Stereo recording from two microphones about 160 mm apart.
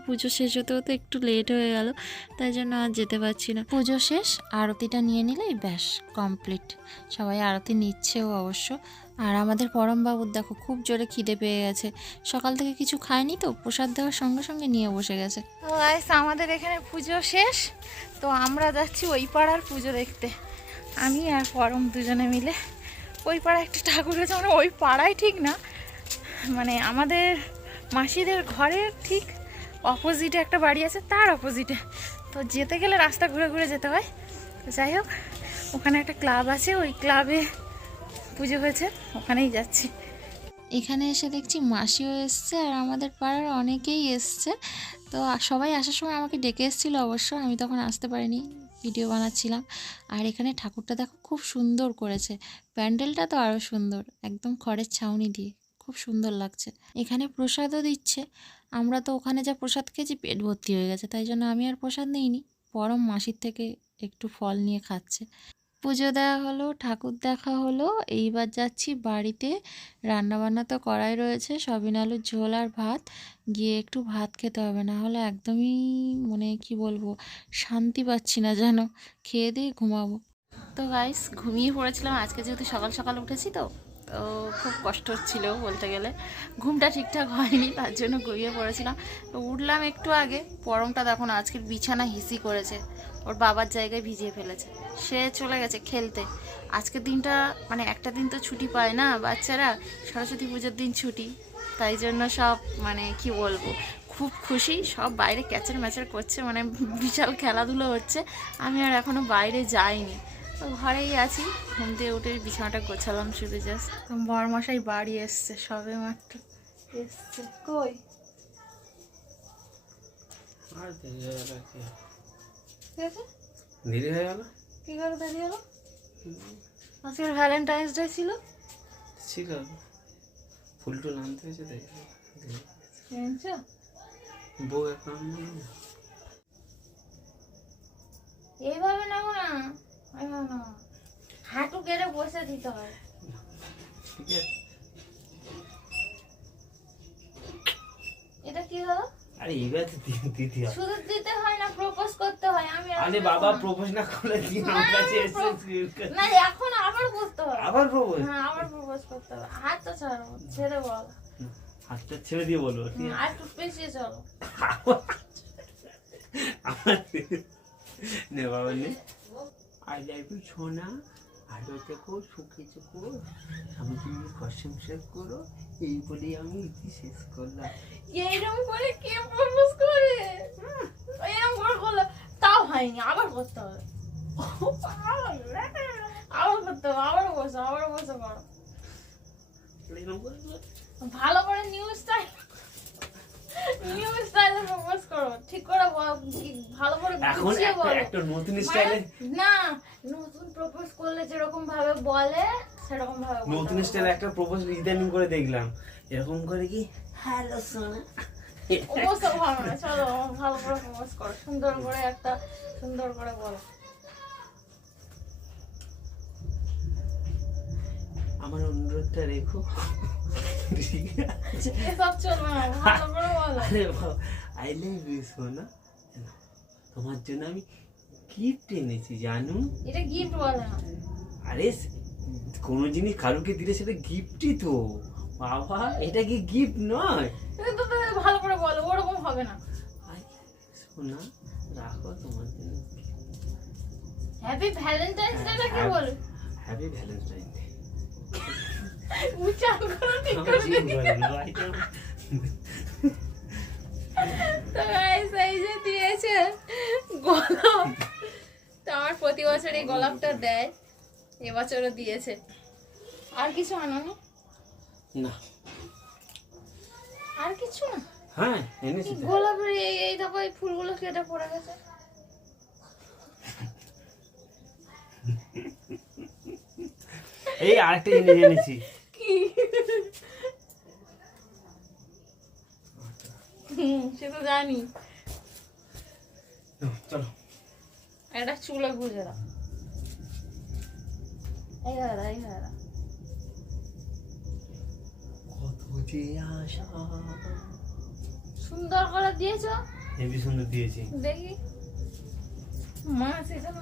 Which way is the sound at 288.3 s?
Centre (ahead or behind).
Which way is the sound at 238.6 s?
5° right (ahead or behind).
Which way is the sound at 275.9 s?
15° left (ahead or behind).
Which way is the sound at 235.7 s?
20° left (ahead or behind).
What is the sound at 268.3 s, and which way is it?
Speech, 20° left (ahead or behind).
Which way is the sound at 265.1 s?
35° left (ahead or behind).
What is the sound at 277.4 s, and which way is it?
Speech, centre (ahead or behind).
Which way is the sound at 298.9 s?
5° left (ahead or behind).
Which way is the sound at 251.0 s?
Centre (ahead or behind).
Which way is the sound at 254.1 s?
10° right (ahead or behind).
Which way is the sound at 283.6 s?
Centre (ahead or behind).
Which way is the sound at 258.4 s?
Centre (ahead or behind).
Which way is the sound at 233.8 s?
15° left (ahead or behind).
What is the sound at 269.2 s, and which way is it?
Speech, centre (ahead or behind).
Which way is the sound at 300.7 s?
10° right (ahead or behind).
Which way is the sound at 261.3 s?
Centre (ahead or behind).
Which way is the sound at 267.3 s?
Centre (ahead or behind).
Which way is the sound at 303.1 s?
10° left (ahead or behind).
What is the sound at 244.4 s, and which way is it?
A woman's voice, 10° right (ahead or behind).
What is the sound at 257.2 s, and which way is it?
Laughter, 10° right (ahead or behind).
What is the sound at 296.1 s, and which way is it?
Speech, 10° right (ahead or behind).